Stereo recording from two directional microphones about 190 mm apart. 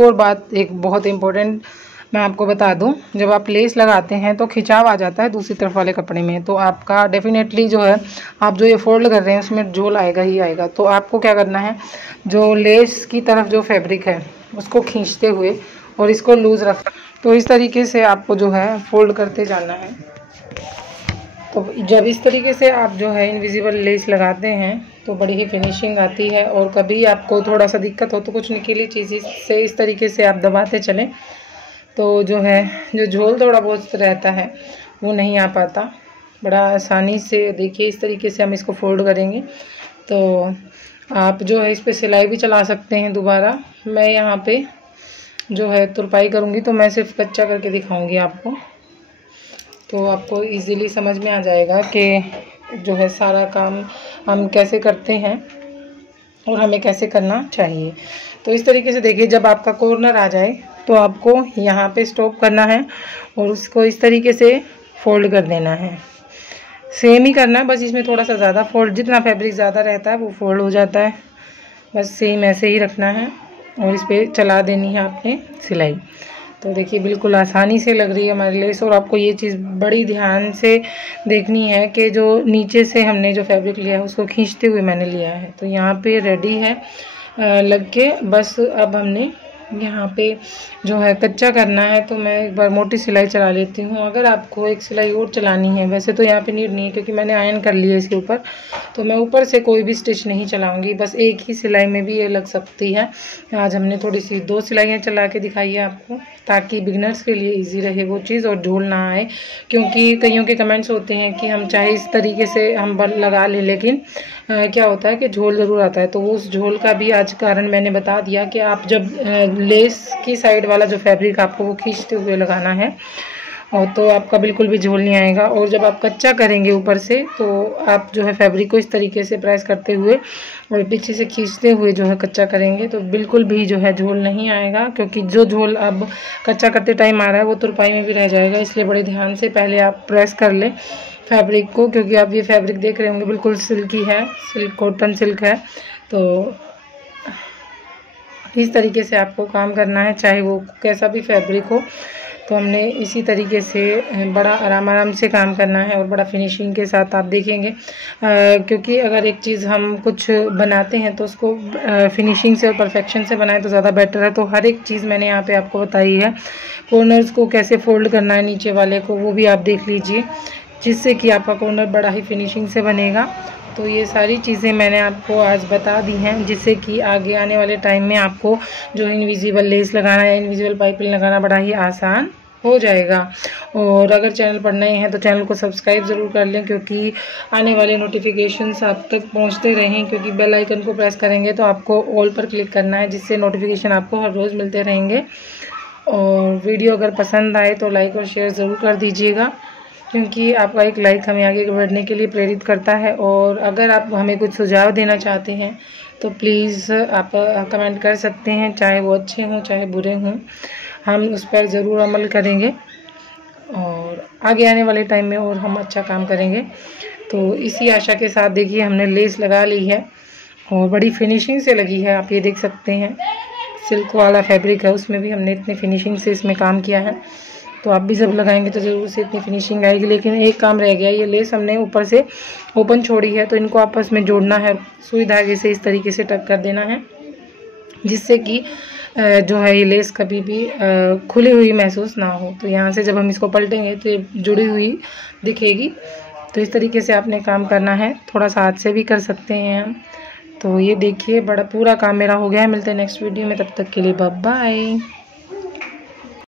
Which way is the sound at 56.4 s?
30° right (ahead or behind).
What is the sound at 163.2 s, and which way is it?
A woman's voice, 20° right (ahead or behind).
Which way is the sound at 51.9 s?
5° right (ahead or behind).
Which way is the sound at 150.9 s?
20° right (ahead or behind).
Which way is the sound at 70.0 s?
15° right (ahead or behind).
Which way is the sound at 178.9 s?
20° right (ahead or behind).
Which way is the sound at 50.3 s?
30° right (ahead or behind).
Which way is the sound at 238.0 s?
15° right (ahead or behind).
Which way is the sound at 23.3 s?
15° right (ahead or behind).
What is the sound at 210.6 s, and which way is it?
A woman's voice, 10° right (ahead or behind).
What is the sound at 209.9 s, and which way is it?
A woman's voice, 25° right (ahead or behind).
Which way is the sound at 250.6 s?
5° right (ahead or behind).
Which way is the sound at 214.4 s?
20° right (ahead or behind).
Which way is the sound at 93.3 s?
20° right (ahead or behind).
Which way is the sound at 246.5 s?
10° right (ahead or behind).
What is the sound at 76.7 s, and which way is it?
Speech, 20° right (ahead or behind).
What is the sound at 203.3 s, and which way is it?
Speech, 20° right (ahead or behind).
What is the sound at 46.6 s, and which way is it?
A woman's voice, 15° right (ahead or behind).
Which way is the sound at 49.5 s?
25° right (ahead or behind).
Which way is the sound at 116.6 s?
20° right (ahead or behind).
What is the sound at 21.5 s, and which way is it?
A woman's voice, 35° right (ahead or behind).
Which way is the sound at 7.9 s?
15° left (ahead or behind).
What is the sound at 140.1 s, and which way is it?
A woman's voice, 10° right (ahead or behind).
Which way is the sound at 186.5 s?
20° right (ahead or behind).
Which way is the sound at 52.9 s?
30° right (ahead or behind).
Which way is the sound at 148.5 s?
15° right (ahead or behind).